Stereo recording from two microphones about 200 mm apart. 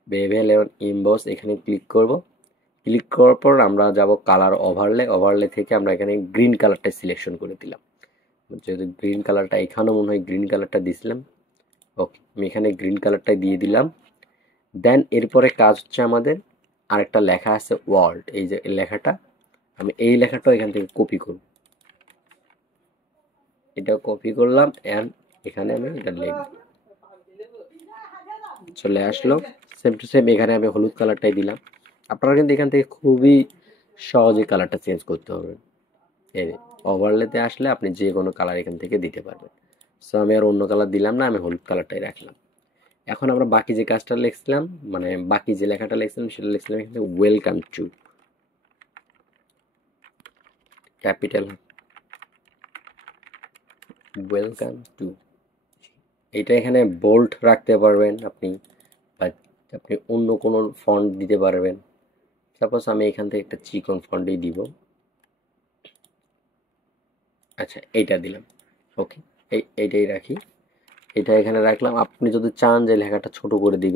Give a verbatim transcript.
Bevel emboss এখানে click করব। Click করার পর আমরা যাব কালার ওভারলে। ওভারলে থেকে আমরা এখানে গ্রিন কালারটা সিলেকশন করে দিলাম। যেহেতু গ্রিন কালারটা এখানেও মনে হয় গ্রিন কালারটা দিয়েছিলাম, ওকে আমি এখানে গ্রিন কালারটাই দিয়ে দিলাম। দেন এরপরে কাজ হচ্ছে আমাদের আরেকটা লেখা আছে ওয়ার্ল্ড, এই যে লেখাটা আমি এই লেখাটা এখান থেকে কপি করব। এটা কপি করলাম অ্যান্ড এখানে আমি এটা লিখব, চলে আসলো। সেম টু সেম এখানে আমি হলুদ কালারটাই দিলাম। আপনারা কিন্তু এখান থেকে খুবই সহজে কালারটা চেঞ্জ করতে হবে। এই ওভারলেতে আসলে আপনি যে কোনো কালার এখান থেকে দিতে পারবেন। সো আমি আর অন্য কালার দিলাম না, আমি হলুদ কালারটাই রাখলাম। এখন আমরা বাকি যে কাজটা লিখছিলাম, মানে বাকি যে লেখাটা লিখছিলাম সেটা লিখছিলাম এখানে welcome to, capital welcome to. এটা এখানে বোল্ড রাখতে পারবেন আপনি, বা আপনি অন্য কোনো ফন্ট দিতে পারবেন। সাপোজ আমি এখান থেকে একটা চিকন ফন্টই দিব, আচ্ছা এইটা দিলাম, ওকে এই এইটাই রাখি, এটা এখানে রাখলাম। আপনি যদি চান যে লেখাটা ছোট করে দিবেন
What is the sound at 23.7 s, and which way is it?
Speech, 65° left (ahead or behind).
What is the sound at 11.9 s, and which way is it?
Speech, 60° left (ahead or behind).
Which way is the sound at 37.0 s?
60° left (ahead or behind).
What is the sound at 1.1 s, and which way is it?
Speech, 50° left (ahead or behind).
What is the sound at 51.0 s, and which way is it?
Speech, 65° left (ahead or behind).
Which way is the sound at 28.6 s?
65° left (ahead or behind).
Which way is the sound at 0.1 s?
65° left (ahead or behind).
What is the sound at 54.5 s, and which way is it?
Speech, 65° left (ahead or behind).